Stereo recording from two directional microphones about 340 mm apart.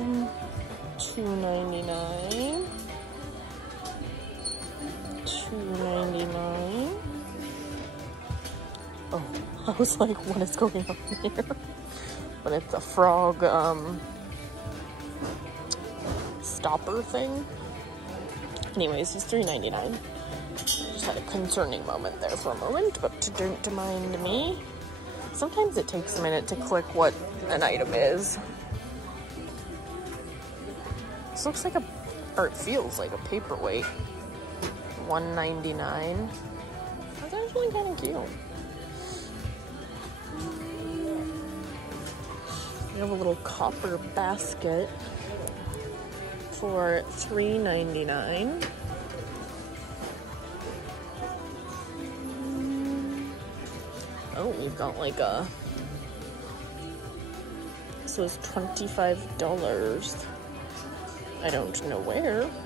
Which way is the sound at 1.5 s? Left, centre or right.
Centre.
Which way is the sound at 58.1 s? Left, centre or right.
Centre.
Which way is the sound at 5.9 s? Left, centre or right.
Centre.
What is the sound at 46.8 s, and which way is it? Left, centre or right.
Speech, centre.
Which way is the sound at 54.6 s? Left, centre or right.
Centre.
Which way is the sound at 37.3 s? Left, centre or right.
Centre.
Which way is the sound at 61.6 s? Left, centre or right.
Centre.